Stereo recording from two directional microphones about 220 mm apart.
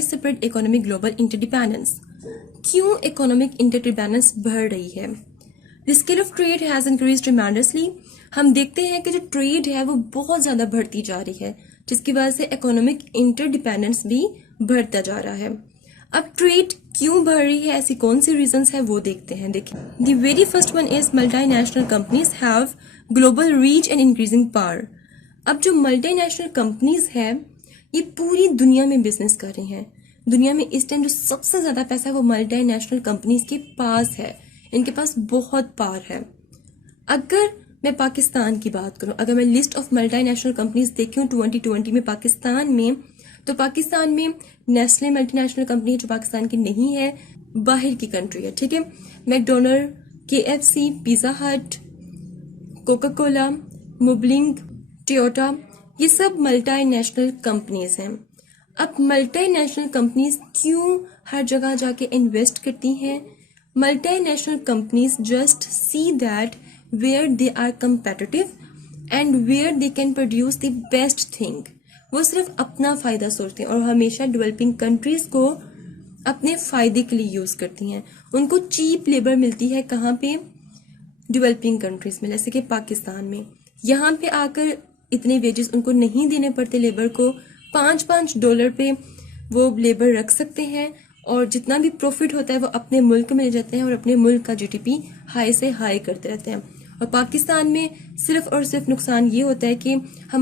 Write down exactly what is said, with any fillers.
Separate economic global interdependence. क्यों economic interdependence बढ़ रही है? The scale of trade has increase tremendously. हम देखते हैं कि जो ट्रेड है वो बहुत ज्यादा बढ़ती जा रही है, जिसकी वजह से इकोनॉमिक इंटरडिपेंडेंस भी बढ़ता जा रहा है। अब ट्रेड क्यों बढ़ रही है, ऐसी कौन सी रीजंस है वो देखते हैं। देखिए, the very first one is multinational companies have global reach and increasing power. अब जो मल्टीनेशनल कंपनीज है ये पूरी दुनिया में बिजनेस कर रही हैं। दुनिया में इस टाइम जो सबसे ज्यादा पैसा है वो मल्टीनेशनल कंपनीज के पास है, इनके पास बहुत पावर है। अगर मैं पाकिस्तान की बात करूं, अगर मैं लिस्ट ऑफ मल्टीनेशनल कंपनीज देखूं ट्वेंटी ट्वेंटी में पाकिस्तान में, तो पाकिस्तान में नेस्ले मल्टीनेशनल कंपनी है जो पाकिस्तान की नहीं है, बाहर की कंट्री है, ठीक है। मैकडोनल्ड, केएफसी, पिज्जा हट, कोका कोला, मुबलिंग, टोयोटा, ये सब मल्टीनेशनल कंपनीज हैं। अब मल्टीनेशनल कंपनीज क्यों हर जगह जाके इन्वेस्ट करती हैं? Multinational companies just see that where they are competitive and where they can produce the best thing. वो सिर्फ अपना फायदा सोचते हैं और हमेशा डेवलपिंग कंट्रीज को अपने फायदे के लिए यूज करती हैं। उनको चीप लेबर मिलती है कहाँ पे? डेवलपिंग कंट्रीज में, जैसे कि पाकिस्तान में। यहाँ पे आकर इतने वेजेस उनको नहीं देने पड़ते लेबर को, पाँच पाँच डॉलर पे वो लेबर रख सकते हैं और जितना भी प्रॉफिट होता है वो अपने मुल्क में ले जाते हैं और अपने मुल्क का जीडीपी हाई से हाई करते रहते हैं। और पाकिस्तान में सिर्फ और सिर्फ नुकसान ये होता है कि हम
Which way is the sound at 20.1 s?
50° left (ahead or behind).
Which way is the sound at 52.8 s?
40° left (ahead or behind).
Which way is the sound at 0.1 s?
45° left (ahead or behind).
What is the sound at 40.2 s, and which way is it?
A woman's voice, 45° left (ahead or behind).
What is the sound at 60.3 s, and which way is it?
A woman's voice, 40° left (ahead or behind).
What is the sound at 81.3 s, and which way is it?
A woman's voice, 40° left (ahead or behind).